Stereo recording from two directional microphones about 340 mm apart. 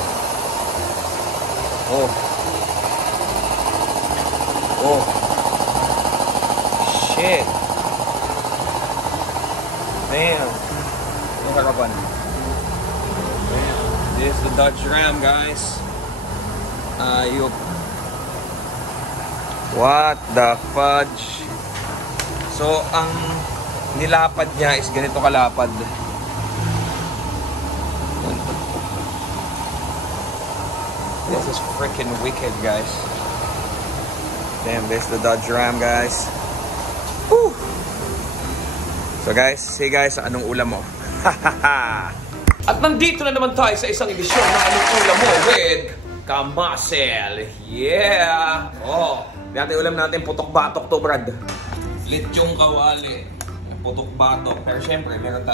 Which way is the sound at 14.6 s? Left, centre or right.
Centre.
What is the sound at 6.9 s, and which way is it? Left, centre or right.
Jackhammer, centre.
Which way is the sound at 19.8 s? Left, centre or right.
Centre.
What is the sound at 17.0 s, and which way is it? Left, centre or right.
Speech, centre.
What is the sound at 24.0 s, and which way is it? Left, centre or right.
Speech, centre.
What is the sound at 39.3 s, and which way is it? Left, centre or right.
Speech, centre.